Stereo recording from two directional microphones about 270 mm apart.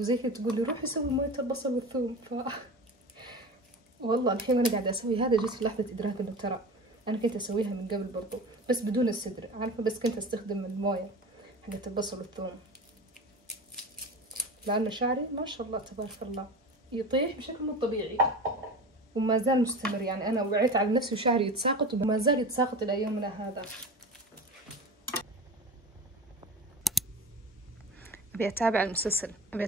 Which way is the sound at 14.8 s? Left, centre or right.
Centre.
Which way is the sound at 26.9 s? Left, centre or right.
Centre.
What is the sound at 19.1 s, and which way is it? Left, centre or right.
Speech, centre.